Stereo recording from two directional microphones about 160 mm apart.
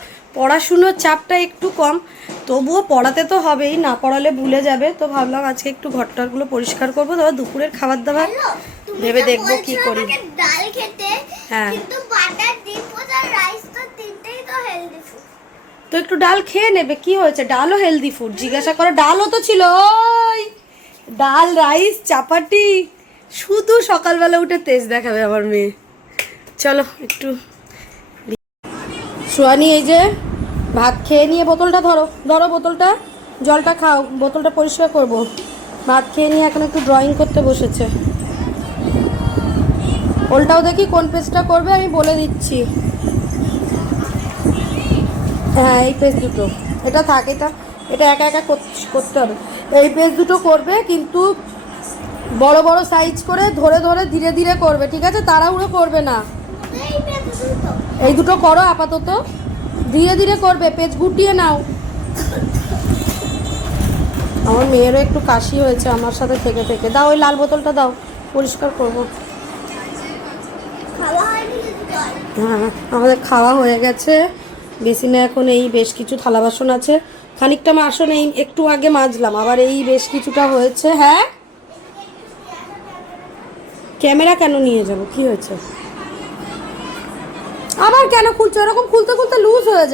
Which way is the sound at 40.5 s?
30° left (ahead or behind).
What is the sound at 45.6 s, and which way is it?
A woman's voice, 30° left (ahead or behind).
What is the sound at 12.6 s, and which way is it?
Children playing, 30° right (ahead or behind).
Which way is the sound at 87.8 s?
20° left (ahead or behind).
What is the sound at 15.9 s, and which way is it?
A woman's voice, 10° left (ahead or behind).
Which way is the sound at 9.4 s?
65° right (ahead or behind).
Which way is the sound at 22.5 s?
5° left (ahead or behind).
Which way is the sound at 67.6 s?
30° left (ahead or behind).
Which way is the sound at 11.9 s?
55° right (ahead or behind).